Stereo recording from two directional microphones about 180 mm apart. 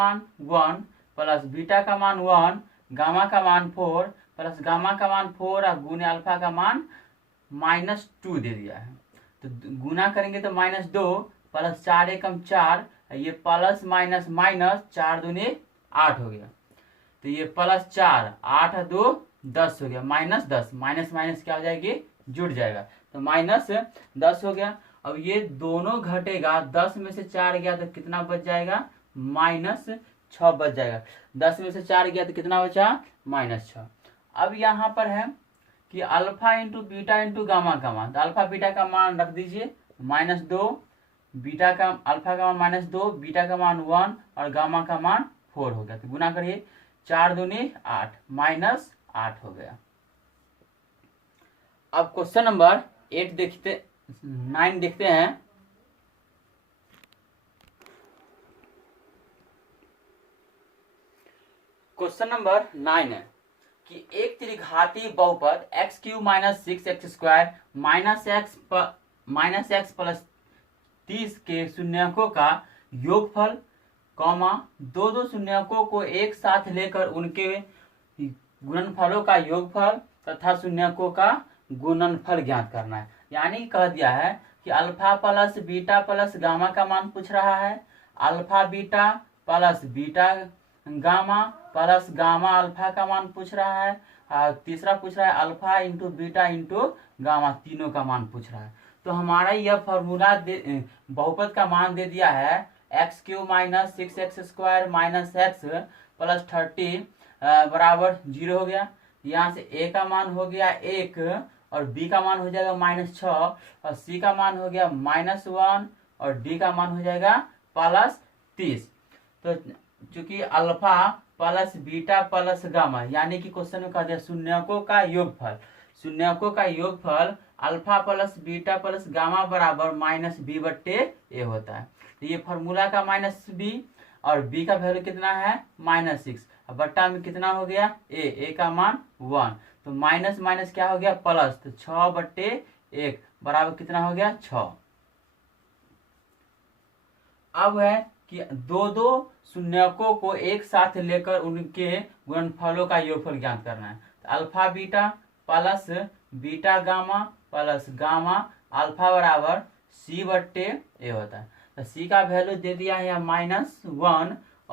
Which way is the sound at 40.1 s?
15° left (ahead or behind).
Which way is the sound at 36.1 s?
15° left (ahead or behind).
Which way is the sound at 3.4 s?
15° left (ahead or behind).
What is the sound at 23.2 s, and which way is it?
Speech, 25° left (ahead or behind).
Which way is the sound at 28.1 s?
15° left (ahead or behind).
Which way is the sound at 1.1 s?
15° left (ahead or behind).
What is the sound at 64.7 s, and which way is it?
Speech, 20° left (ahead or behind).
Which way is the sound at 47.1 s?
20° left (ahead or behind).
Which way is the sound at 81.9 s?
25° left (ahead or behind).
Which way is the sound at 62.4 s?
25° left (ahead or behind).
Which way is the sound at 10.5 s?
15° left (ahead or behind).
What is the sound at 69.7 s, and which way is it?
Speech, 15° left (ahead or behind).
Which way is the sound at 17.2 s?
15° left (ahead or behind).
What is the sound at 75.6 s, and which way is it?
Speech, 20° left (ahead or behind).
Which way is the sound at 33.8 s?
15° left (ahead or behind).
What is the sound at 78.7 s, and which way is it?
Speech, 20° left (ahead or behind).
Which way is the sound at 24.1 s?
20° left (ahead or behind).